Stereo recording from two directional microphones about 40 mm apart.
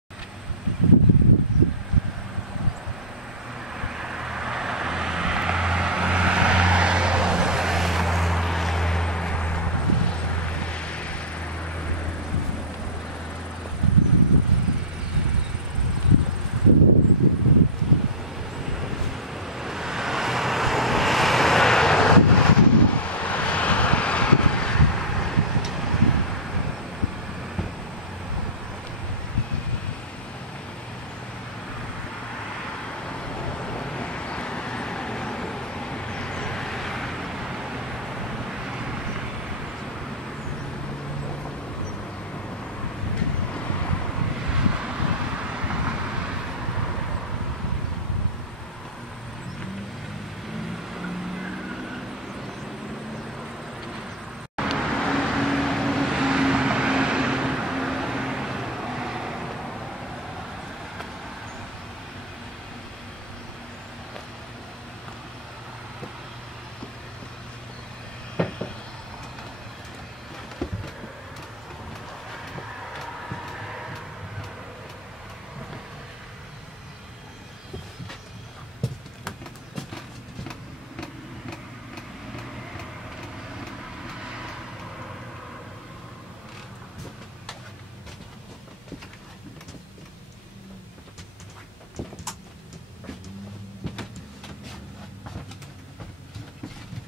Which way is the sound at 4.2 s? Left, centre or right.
Centre.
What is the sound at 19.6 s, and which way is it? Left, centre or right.
Vehicle, centre.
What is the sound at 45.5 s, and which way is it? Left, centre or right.
Vehicle, right.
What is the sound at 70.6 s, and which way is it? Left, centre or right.
Vehicle, centre.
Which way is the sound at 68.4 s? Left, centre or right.
Centre.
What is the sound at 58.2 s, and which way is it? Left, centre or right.
Vehicle, centre.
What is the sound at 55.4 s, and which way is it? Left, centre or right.
Vehicle, centre.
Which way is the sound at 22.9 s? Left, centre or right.
Left.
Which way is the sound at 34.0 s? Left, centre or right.
Left.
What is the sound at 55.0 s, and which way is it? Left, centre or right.
Vehicle, centre.